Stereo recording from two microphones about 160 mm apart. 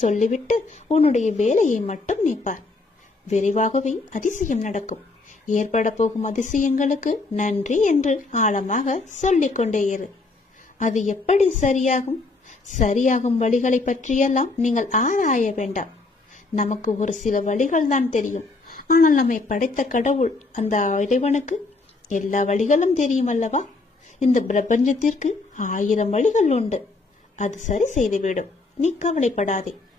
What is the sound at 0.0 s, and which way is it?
Speech, 50° left (ahead or behind).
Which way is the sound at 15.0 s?
55° left (ahead or behind).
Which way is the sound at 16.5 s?
50° left (ahead or behind).